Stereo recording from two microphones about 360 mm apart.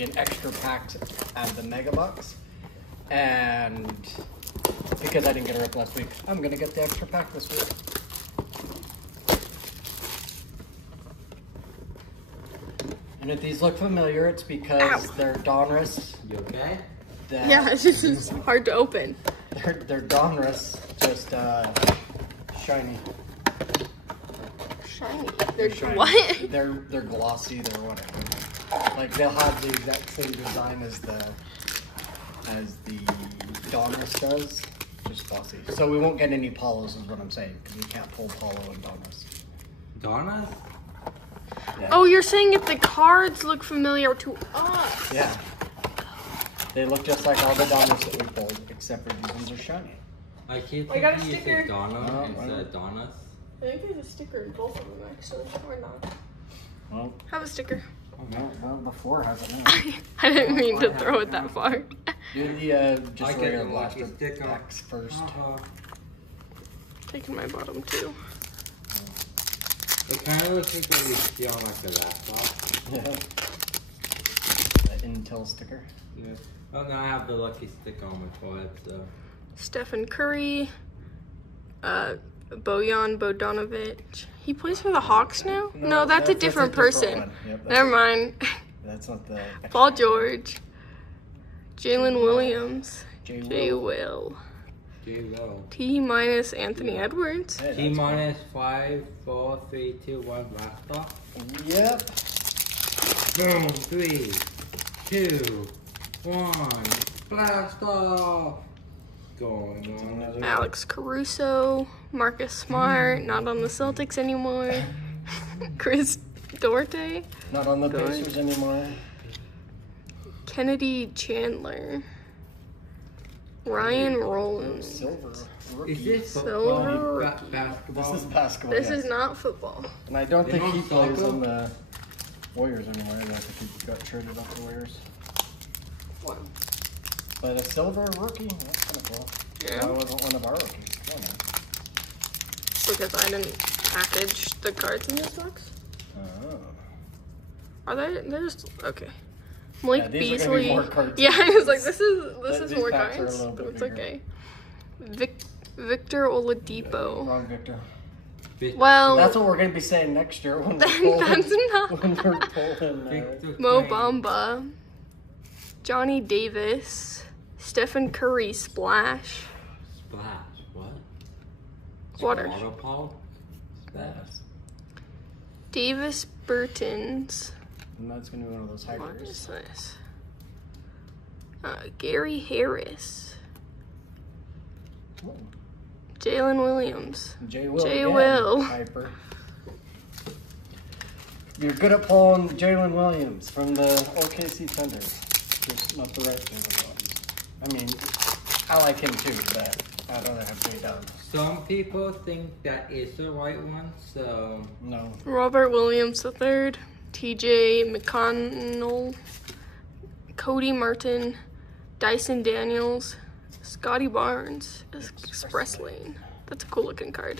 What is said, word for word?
extra packed out of the mega box, and because I didn't get a rip last week, I'm gonna get the extra pack this week. And if these look familiar, it's because Ow. they're Donruss. You okay? That, yeah, it's just it's hard to open. They're, they're Donruss, just uh, shiny. Shiny? They're, they're shiny. What? They're, they're glossy, they're whatever. Like, they'll have the exact same design as the, as the Donruss does, just glossy. So we won't get any Polos is what I'm saying, because we can't pull Polo and Donruss. Donruss? Yeah. Oh, you're saying if the cards look familiar to us. Yeah. They look just like all the Donruss that we pulled, except for these ones are shiny. I can't think got a sticker. Donruss oh, instead of Donruss. I think there's a sticker in both of them, actually, or not. Well, have a sticker. Oh, no, well, the floor has it now. I didn't mean to throw it that far. Do the uh, just regular blaster packs first. Uh-huh. Taking my bottom too. It kind of looks like what you see on like the laptop. Yeah. The Intel sticker. Yeah. Oh, now I have the lucky sticker on my forehead, so. Stephen Curry. Uh, Bojan Bogdanovic. He plays for the Hawks now? No, no that's, that's a different that's a person. Different yep, Never mind. That's not the... Paul George. Jalen Williams. J. J. Will. J. Will. T minus Anthony yeah. Edwards. Hey, T minus five, four, three, two, one, laptop. Yep. Boom, three, two, one, blast off. Going on. Alex Caruso, Marcus Smart, not on the Celtics anymore. Chris Duarte. Not on the Pacers anymore. Kennedy Chandler. Ryan Rollins. Silver. Is this Silver ba basketball? This is basketball. This yes. is not football. And I don't they think he plays on the Warriors anymore. I think he got traded off the Warriors. Wow. But a silver rookie, that's kind of cool. Yeah. That wasn't one of our rookies. Come on, man. Because I didn't package the cards in this box? Oh. Are they? They're just, okay. Malik yeah, Beasley. More cards yeah, I was like, this is this that, is more cards, but it's bigger. Okay. Vic, Victor Oladipo. Wrong Victor. Well, that's what we're going to be saying next year when we're pulling. That's not. When we're pulling uh, Mo Bamba. Johnny Davis. Stephen Curry Splash. Splash, what? Water. Waterfall? Splash. Davis Bertans. And that's going to be one of those hybrids. What is this? Uh, Gary Harris. Oh. Jalen Williams. J. Will. J. Will. Hyper. You're good at pulling Jalen Williams from the O K C Thunder. Just not the right Jalen Williams. I mean, I like him too, but I'd rather have Jay Down. Some people think that is the right one, so... No. Robert Williams the third, T J McConnell, Cody Martin, Dyson Daniels, Scotty Barnes, Express Lane. That's a cool looking card.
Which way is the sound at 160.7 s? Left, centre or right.
Centre.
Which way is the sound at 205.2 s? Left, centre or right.
Centre.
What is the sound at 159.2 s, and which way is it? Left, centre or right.
Speech, left.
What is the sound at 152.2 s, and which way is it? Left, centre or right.
Speech, centre.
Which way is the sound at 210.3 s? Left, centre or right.
Centre.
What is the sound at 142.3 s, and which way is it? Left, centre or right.
Crumpling, centre.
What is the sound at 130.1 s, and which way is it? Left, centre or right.
Speech, left.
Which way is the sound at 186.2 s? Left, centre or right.
Centre.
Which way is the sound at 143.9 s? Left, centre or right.
Centre.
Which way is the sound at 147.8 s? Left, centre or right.
Centre.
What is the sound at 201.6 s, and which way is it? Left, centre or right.
Speech, left.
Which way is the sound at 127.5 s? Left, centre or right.
Left.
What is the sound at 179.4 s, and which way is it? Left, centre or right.
Speech, centre.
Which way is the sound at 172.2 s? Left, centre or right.
Centre.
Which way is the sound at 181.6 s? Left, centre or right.
Centre.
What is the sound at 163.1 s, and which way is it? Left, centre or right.
Speech, left.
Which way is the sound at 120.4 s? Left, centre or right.
Centre.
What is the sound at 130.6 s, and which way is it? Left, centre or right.
Speech, left.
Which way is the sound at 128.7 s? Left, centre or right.
Centre.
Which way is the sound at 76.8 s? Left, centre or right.
Left.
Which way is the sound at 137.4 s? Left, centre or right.
Left.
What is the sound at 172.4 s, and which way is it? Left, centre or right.
Speech, left.